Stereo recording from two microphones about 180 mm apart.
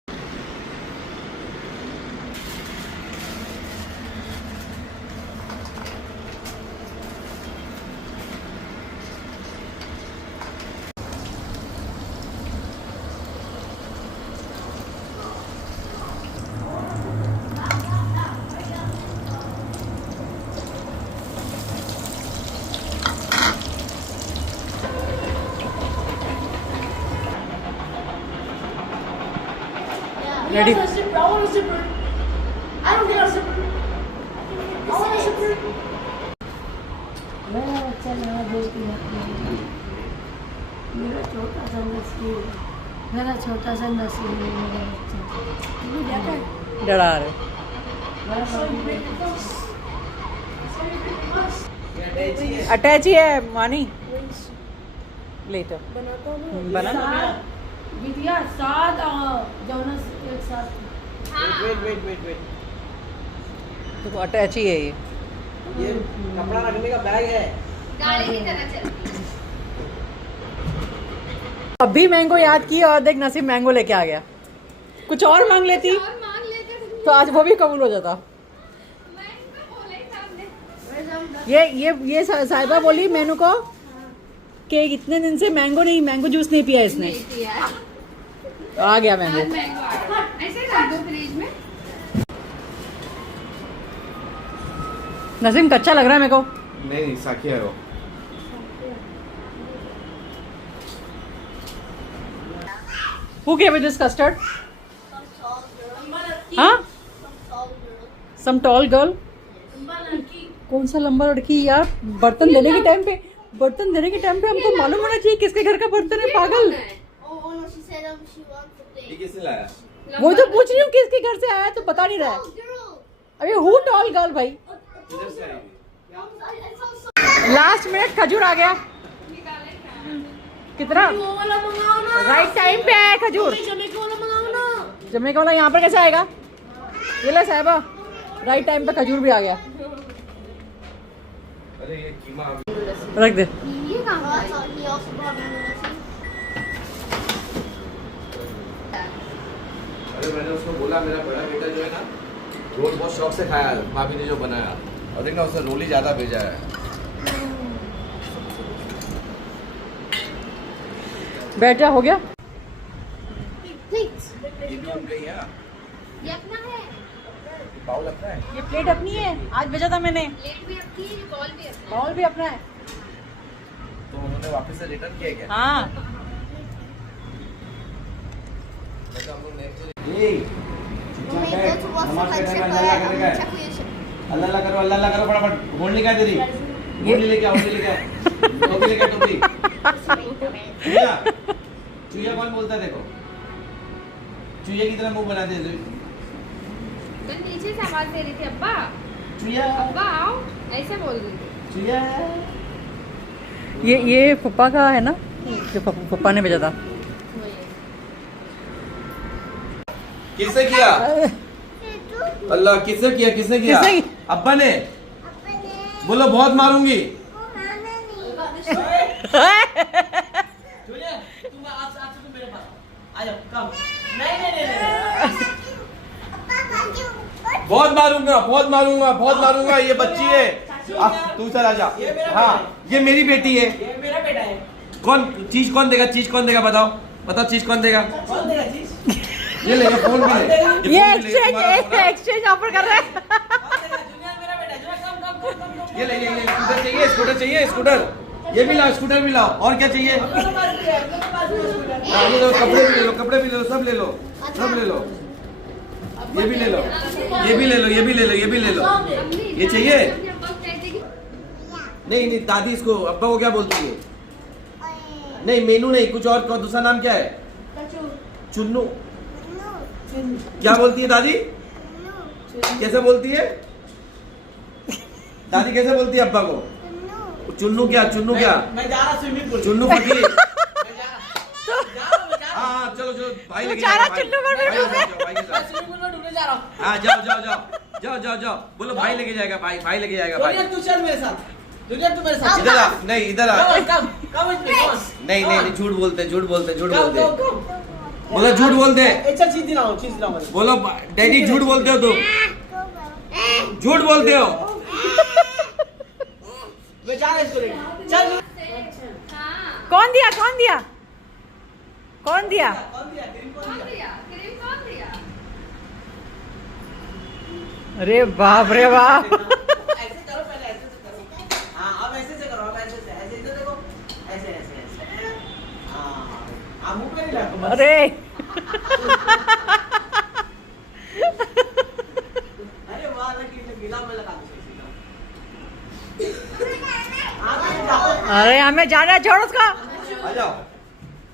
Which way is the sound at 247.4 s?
Centre (ahead or behind).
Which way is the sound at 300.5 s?
20° right (ahead or behind).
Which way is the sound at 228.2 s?
25° right (ahead or behind).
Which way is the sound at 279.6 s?
15° right (ahead or behind).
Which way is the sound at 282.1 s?
Centre (ahead or behind).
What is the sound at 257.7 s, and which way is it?
A man's voice, 10° right (ahead or behind).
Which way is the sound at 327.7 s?
5° right (ahead or behind).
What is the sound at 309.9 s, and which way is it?
A man's voice, 10° right (ahead or behind).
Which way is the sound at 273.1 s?
15° right (ahead or behind).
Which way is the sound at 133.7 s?
35° right (ahead or behind).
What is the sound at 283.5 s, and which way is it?
A man's voice, centre (ahead or behind).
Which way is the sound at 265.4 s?
15° right (ahead or behind).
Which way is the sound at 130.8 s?
15° right (ahead or behind).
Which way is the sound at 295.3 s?
Centre (ahead or behind).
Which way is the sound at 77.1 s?
20° right (ahead or behind).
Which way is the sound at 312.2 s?
10° right (ahead or behind).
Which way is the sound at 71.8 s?
20° right (ahead or behind).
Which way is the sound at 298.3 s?
20° right (ahead or behind).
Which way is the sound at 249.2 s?
20° right (ahead or behind).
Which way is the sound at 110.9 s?
20° right (ahead or behind).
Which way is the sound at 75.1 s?
30° right (ahead or behind).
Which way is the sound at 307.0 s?
35° right (ahead or behind).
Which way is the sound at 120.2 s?
15° right (ahead or behind).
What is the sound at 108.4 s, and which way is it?
A woman's voice, 15° right (ahead or behind).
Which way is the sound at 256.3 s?
15° right (ahead or behind).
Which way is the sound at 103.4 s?
10° right (ahead or behind).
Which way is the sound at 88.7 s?
20° right (ahead or behind).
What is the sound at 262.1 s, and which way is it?
A man's voice, 20° right (ahead or behind).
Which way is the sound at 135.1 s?
20° right (ahead or behind).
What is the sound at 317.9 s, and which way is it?
A man's voice, 10° right (ahead or behind).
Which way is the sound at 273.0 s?
15° right (ahead or behind).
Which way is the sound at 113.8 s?
15° right (ahead or behind).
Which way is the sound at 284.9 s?
Centre (ahead or behind).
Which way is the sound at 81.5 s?
10° right (ahead or behind).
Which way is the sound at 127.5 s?
15° right (ahead or behind).